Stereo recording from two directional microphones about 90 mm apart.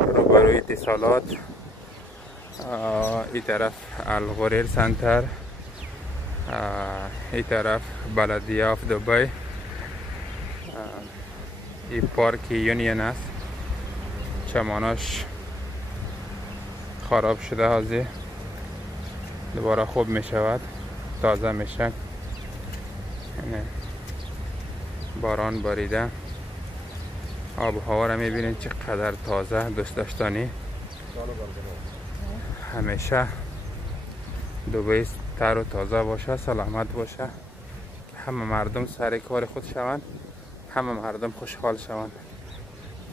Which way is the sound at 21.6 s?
25° right (ahead or behind).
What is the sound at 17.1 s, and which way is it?
Speech, 10° right (ahead or behind).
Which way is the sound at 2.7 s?
20° left (ahead or behind).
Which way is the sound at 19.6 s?
10° right (ahead or behind).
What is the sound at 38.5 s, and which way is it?
Speech, 20° left (ahead or behind).